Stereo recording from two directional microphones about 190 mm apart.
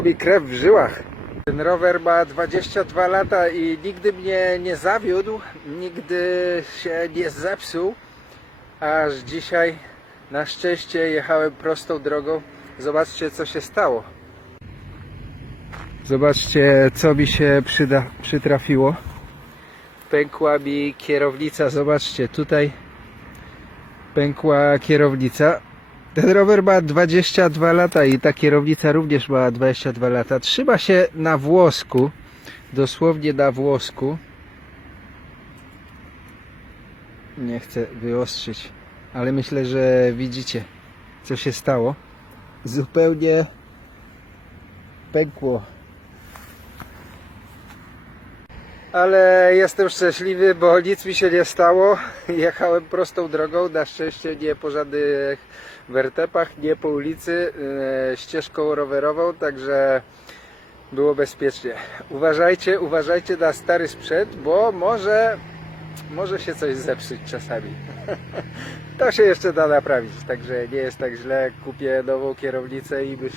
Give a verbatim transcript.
Mi krew w żyłach. Ten rower ma dwadzieścia dwa lata i nigdy mnie nie zawiódł, nigdy się nie zepsuł, aż dzisiaj na szczęście jechałem prostą drogą. Zobaczcie, co się stało. Zobaczcie, co mi się przyda, przytrafiło. Pękła mi kierownica, zobaczcie, tutaj pękła kierownica. Ten rower ma dwadzieścia dwa lata i ta kierownica również ma dwadzieścia dwa lata. Trzyma się na włosku, dosłownie na włosku. Nie chcę wyostrzyć, ale myślę, że widzicie, co się stało. Zupełnie pękło. Ale jestem szczęśliwy, bo nic mi się nie stało. Jechałem prostą drogą, na szczęście nie po żadnych wertepach, nie po ulicy, e, ścieżką rowerową, także było bezpiecznie. Uważajcie, uważajcie na stary sprzęt, bo może, może się coś zepsuć czasami. To się jeszcze da naprawić, także nie jest tak źle. Kupię nową kierownicę i myślę,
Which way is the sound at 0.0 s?
10° left (ahead or behind).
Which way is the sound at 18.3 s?
10° left (ahead or behind).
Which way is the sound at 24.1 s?
10° left (ahead or behind).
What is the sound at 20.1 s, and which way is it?
Speech, centre (ahead or behind).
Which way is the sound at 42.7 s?
15° left (ahead or behind).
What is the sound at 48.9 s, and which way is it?
Speech, 5° left (ahead or behind).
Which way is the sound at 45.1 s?
20° left (ahead or behind).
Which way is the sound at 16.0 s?
5° left (ahead or behind).